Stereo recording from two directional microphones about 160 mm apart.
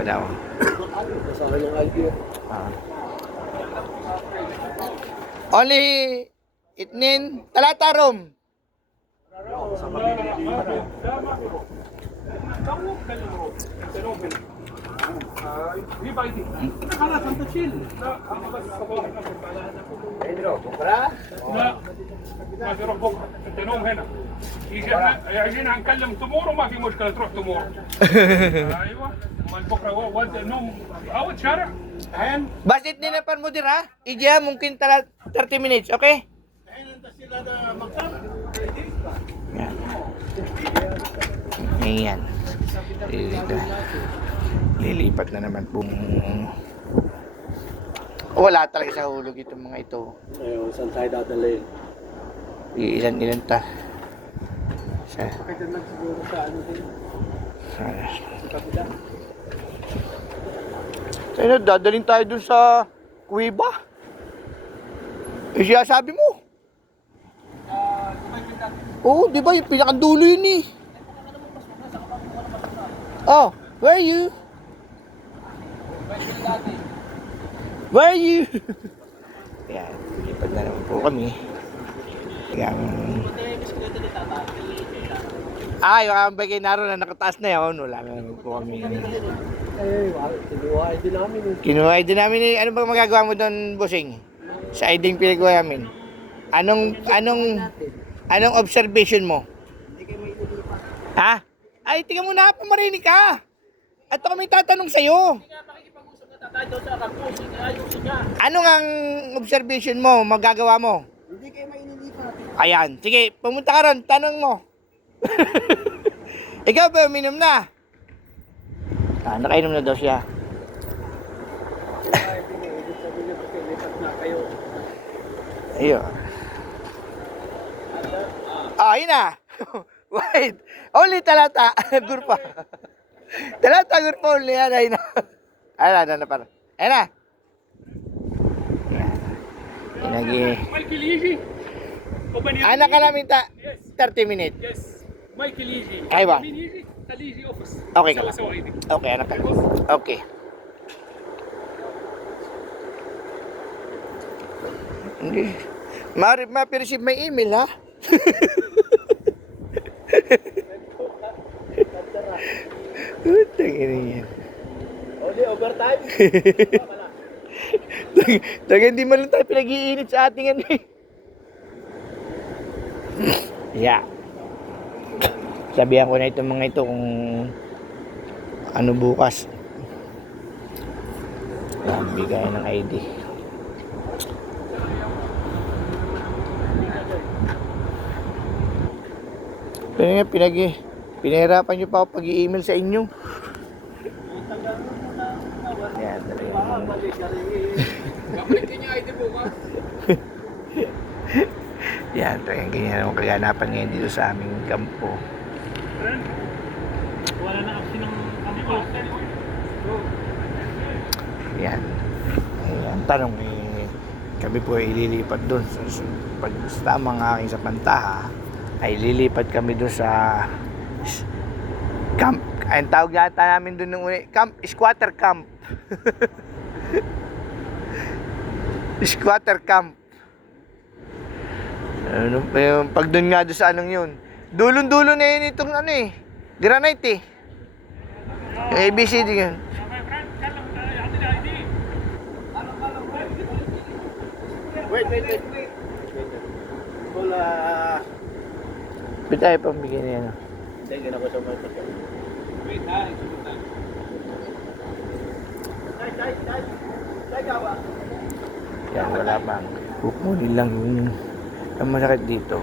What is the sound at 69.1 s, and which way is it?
Speech, 35° right (ahead or behind).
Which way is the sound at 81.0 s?
40° right (ahead or behind).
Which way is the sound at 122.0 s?
80° right.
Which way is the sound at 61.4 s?
35° right (ahead or behind).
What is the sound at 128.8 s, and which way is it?
Speech, 55° right (ahead or behind).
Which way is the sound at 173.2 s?
60° right (ahead or behind).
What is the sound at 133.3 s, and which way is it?
Speech, 90° right.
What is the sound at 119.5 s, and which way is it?
Speech, 35° right (ahead or behind).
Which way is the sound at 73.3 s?
30° right (ahead or behind).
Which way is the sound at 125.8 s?
35° right (ahead or behind).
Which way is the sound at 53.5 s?
75° right (ahead or behind).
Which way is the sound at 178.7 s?
55° right (ahead or behind).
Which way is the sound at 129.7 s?
65° right (ahead or behind).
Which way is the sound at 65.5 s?
55° right (ahead or behind).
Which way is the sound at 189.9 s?
40° right (ahead or behind).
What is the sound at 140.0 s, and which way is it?
Speech, 25° right (ahead or behind).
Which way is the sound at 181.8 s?
30° right (ahead or behind).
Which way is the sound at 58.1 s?
50° right (ahead or behind).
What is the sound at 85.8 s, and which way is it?
Speech, 35° right (ahead or behind).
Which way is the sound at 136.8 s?
70° right (ahead or behind).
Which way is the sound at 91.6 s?
40° right (ahead or behind).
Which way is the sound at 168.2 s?
60° right (ahead or behind).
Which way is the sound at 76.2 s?
35° right (ahead or behind).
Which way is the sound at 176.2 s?
65° right (ahead or behind).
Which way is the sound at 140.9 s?
30° right (ahead or behind).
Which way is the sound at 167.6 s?
45° right (ahead or behind).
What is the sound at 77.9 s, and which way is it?
Speech, 35° right (ahead or behind).